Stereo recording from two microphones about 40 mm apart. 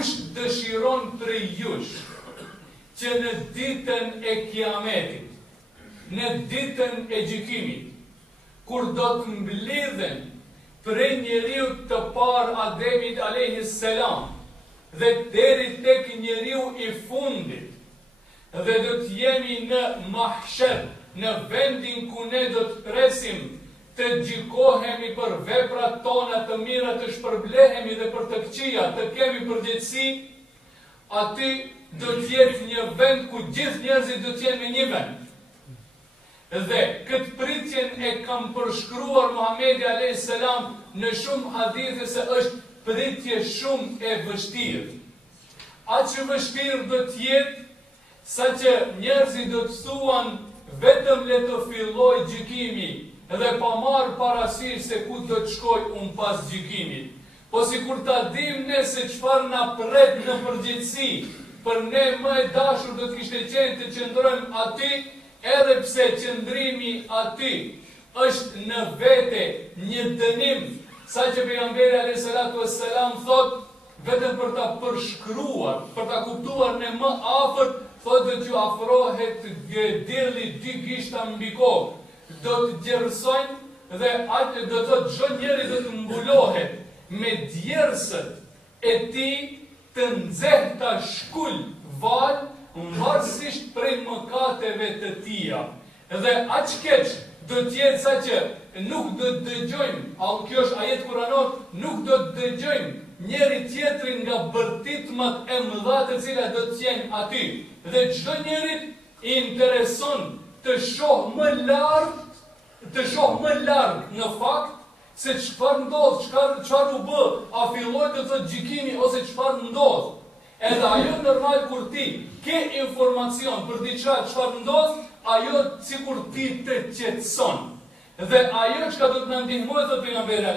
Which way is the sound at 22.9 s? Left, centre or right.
Centre.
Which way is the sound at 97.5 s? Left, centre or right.
Left.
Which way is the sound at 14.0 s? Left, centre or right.
Left.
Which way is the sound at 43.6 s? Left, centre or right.
Centre.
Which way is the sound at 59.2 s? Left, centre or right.
Centre.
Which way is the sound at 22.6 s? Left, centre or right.
Left.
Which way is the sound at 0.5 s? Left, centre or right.
Centre.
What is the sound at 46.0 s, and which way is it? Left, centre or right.
A man's voice, centre.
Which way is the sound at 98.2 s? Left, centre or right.
Centre.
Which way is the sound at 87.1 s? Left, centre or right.
Left.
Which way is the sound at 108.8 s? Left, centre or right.
Centre.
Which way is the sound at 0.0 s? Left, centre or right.
Centre.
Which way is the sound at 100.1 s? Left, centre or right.
Left.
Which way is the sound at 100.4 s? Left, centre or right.
Centre.